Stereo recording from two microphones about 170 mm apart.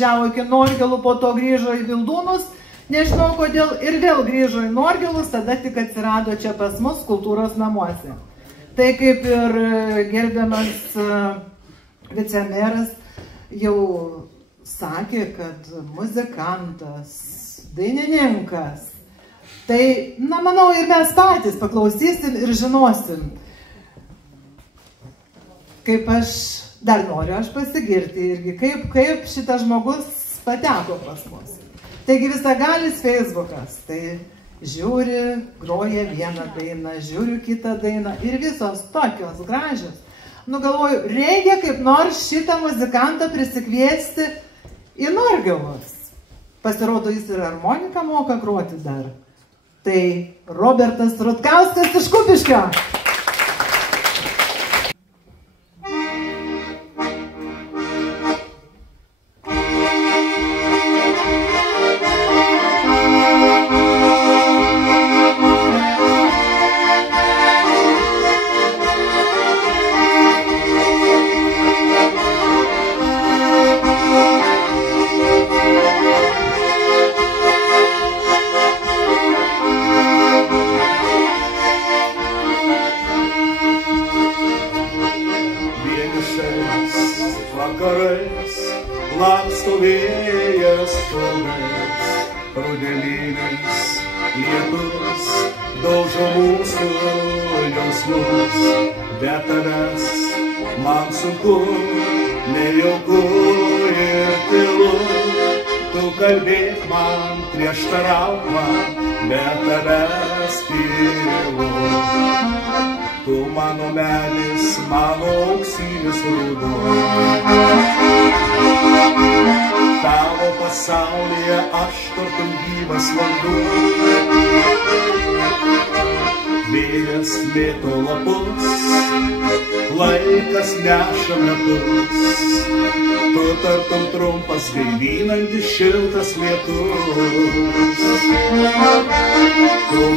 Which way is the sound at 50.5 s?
20° left (ahead or behind).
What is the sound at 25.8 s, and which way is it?
Speech, 20° left (ahead or behind).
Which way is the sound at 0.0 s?
10° left (ahead or behind).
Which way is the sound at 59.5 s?
15° left (ahead or behind).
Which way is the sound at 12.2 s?
20° left (ahead or behind).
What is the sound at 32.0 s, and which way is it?
Speech, 20° left (ahead or behind).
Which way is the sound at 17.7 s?
20° left (ahead or behind).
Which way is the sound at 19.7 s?
20° left (ahead or behind).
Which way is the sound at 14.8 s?
20° left (ahead or behind).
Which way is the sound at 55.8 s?
15° left (ahead or behind).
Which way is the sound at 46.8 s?
20° left (ahead or behind).